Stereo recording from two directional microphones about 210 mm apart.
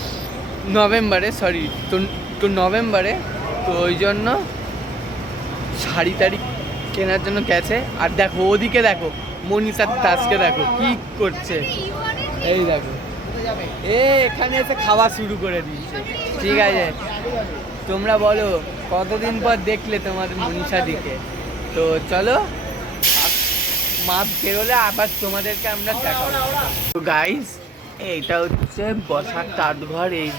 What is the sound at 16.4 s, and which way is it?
Speech, 5° right (ahead or behind).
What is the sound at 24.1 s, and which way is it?
Speech, 10° right (ahead or behind).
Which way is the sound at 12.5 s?
25° right (ahead or behind).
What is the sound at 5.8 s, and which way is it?
Speech, 5° right (ahead or behind).